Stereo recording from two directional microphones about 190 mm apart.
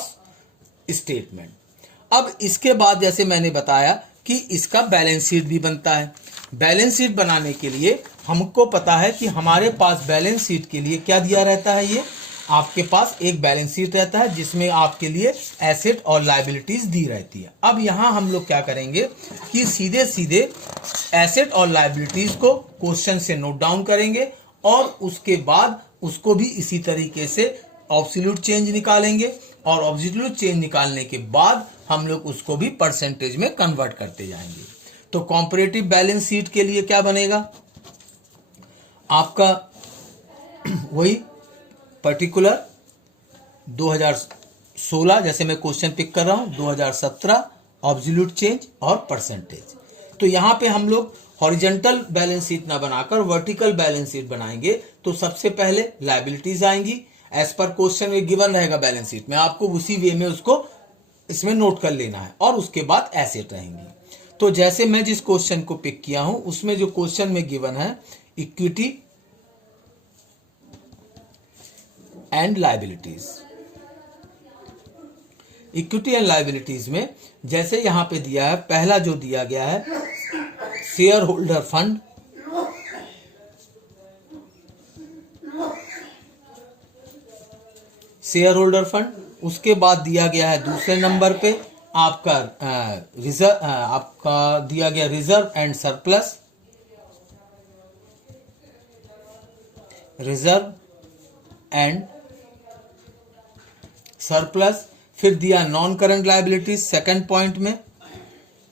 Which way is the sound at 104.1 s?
40° right (ahead or behind).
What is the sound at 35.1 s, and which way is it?
Speech, 50° right (ahead or behind).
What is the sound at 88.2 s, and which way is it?
Speech, 40° right (ahead or behind).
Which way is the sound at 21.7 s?
50° right (ahead or behind).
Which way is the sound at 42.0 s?
40° right (ahead or behind).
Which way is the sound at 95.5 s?
40° right (ahead or behind).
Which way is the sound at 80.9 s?
35° right (ahead or behind).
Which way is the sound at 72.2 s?
35° right (ahead or behind).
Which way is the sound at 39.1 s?
45° right (ahead or behind).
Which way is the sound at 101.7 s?
40° right (ahead or behind).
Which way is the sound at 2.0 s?
45° right (ahead or behind).